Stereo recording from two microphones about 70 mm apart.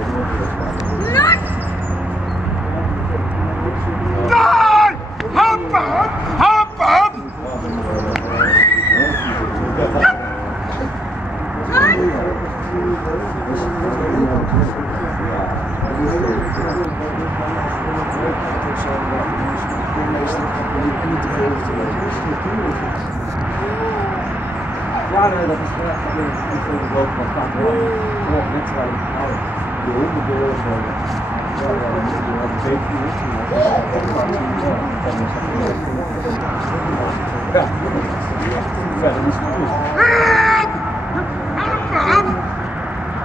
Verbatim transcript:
Ja, nee, dat is echt niet veel lopen wat kan worden. Voor mensen waar nou de honden door worden. Ja, ja, dan moet je wel een beetje niet. Ja, verder is het goed.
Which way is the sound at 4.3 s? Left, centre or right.
Centre.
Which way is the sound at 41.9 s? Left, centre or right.
Centre.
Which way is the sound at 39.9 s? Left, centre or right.
Centre.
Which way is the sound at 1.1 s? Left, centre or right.
Left.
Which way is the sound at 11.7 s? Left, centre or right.
Left.